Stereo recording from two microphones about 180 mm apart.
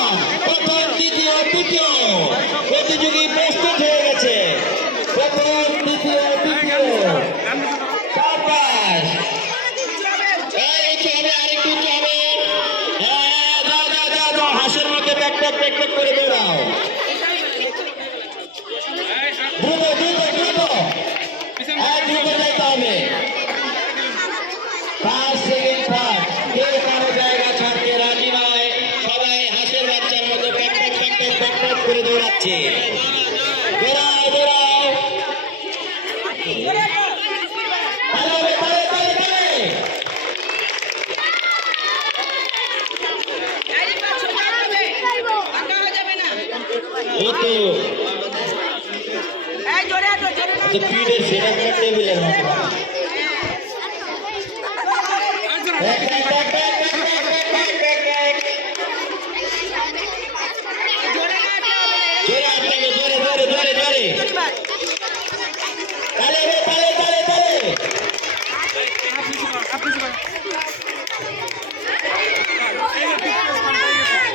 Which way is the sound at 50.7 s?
35° left (ahead or behind).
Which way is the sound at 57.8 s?
60° right (ahead or behind).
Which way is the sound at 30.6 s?
40° right (ahead or behind).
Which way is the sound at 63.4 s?
5° right (ahead or behind).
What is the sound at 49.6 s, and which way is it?
Chatter, 5° left (ahead or behind).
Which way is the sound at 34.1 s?
30° left (ahead or behind).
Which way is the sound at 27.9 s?
65° right (ahead or behind).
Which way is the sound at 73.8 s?
Centre (ahead or behind).